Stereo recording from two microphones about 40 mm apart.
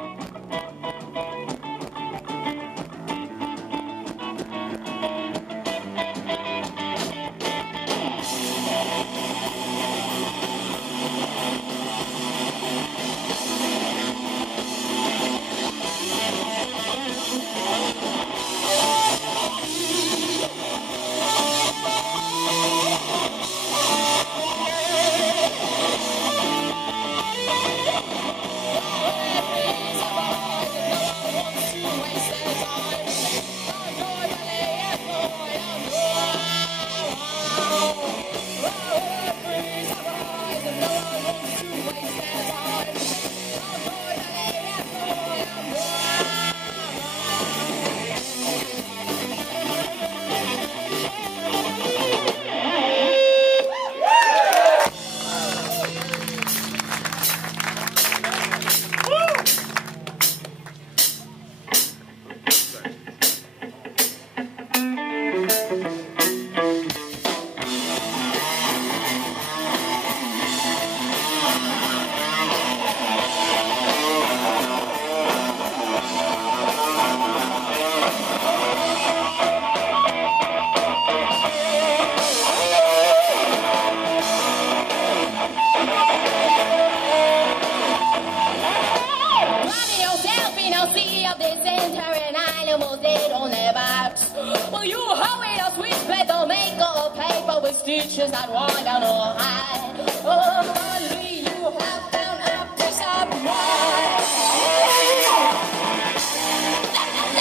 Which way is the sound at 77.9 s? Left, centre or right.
Centre.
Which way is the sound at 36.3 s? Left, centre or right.
Centre.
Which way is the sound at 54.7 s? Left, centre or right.
Centre.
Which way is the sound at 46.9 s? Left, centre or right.
Centre.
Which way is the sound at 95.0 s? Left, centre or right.
Left.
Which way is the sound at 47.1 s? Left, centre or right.
Left.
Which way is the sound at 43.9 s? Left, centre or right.
Left.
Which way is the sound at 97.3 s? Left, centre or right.
Left.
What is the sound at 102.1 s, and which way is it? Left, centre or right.
Music, left.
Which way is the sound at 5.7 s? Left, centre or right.
Left.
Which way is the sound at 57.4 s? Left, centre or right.
Left.